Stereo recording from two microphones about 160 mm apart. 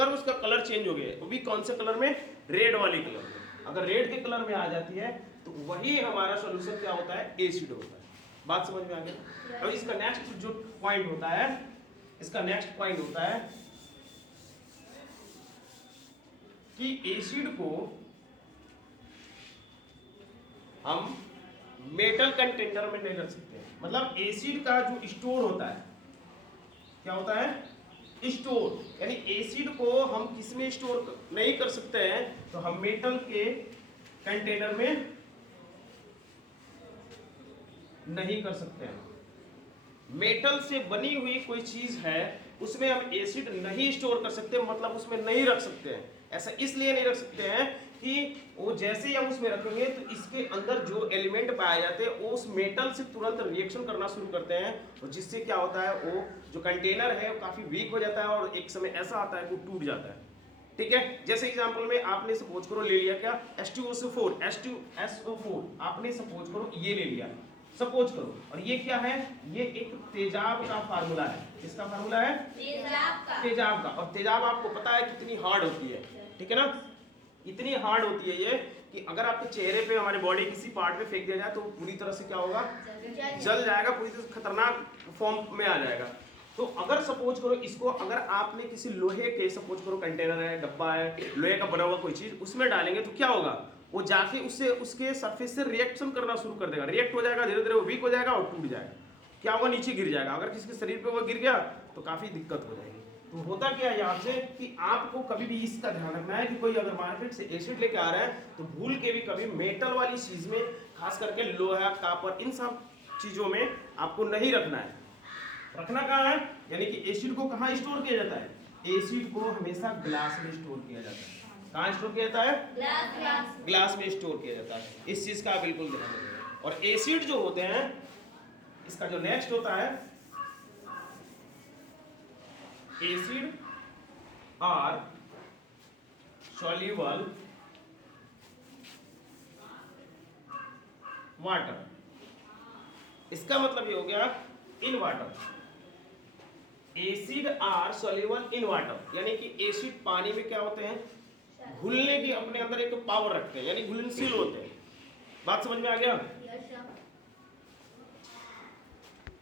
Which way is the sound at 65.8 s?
15° right (ahead or behind).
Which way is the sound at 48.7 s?
20° right (ahead or behind).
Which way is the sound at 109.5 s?
25° right (ahead or behind).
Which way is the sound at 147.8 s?
25° right (ahead or behind).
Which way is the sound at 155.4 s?
30° right (ahead or behind).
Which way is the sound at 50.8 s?
30° right (ahead or behind).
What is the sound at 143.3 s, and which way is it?
A man's voice, 30° right (ahead or behind).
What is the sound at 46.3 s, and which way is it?
A man's voice, 30° right (ahead or behind).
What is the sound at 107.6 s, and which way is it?
A man's voice, 30° right (ahead or behind).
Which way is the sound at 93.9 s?
20° right (ahead or behind).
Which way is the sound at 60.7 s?
20° right (ahead or behind).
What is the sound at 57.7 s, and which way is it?
A man's voice, 25° right (ahead or behind).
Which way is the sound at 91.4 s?
20° right (ahead or behind).